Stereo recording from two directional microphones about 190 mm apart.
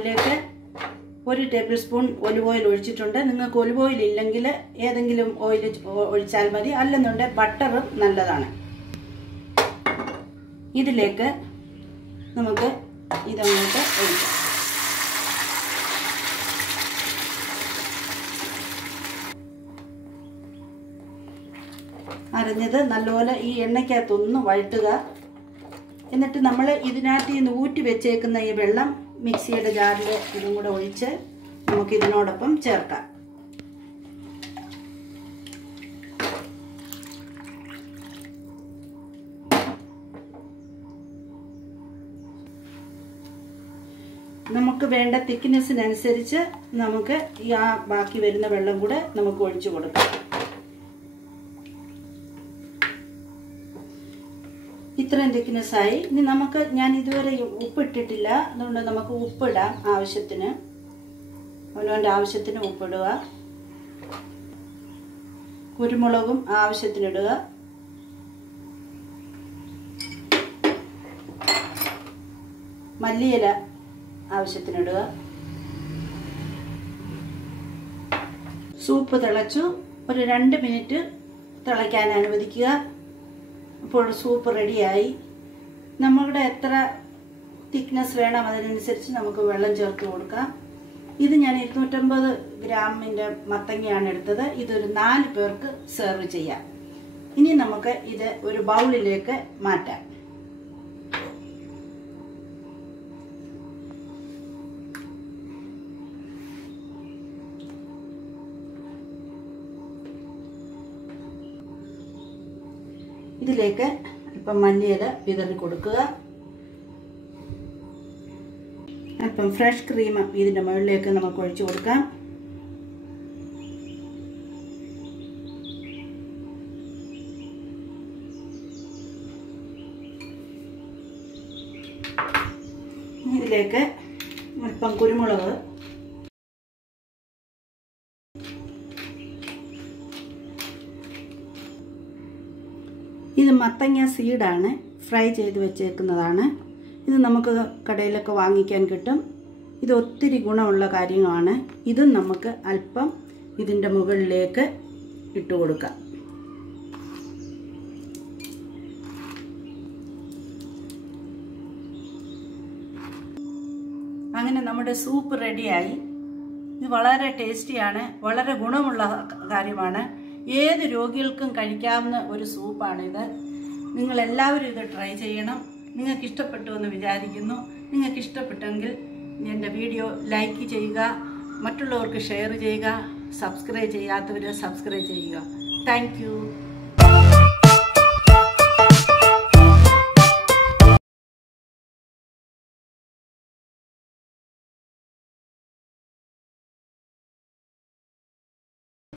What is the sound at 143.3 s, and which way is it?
A woman's voice, 30° left (ahead or behind).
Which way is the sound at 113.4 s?
20° right (ahead or behind).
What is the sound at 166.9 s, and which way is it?
A woman's voice, 5° right (ahead or behind).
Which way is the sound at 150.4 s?
25° left (ahead or behind).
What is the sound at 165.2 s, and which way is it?
A woman's voice, 5° right (ahead or behind).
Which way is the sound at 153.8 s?
45° left (ahead or behind).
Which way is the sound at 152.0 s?
35° left (ahead or behind).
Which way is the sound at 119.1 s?
40° left (ahead or behind).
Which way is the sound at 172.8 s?
20° right (ahead or behind).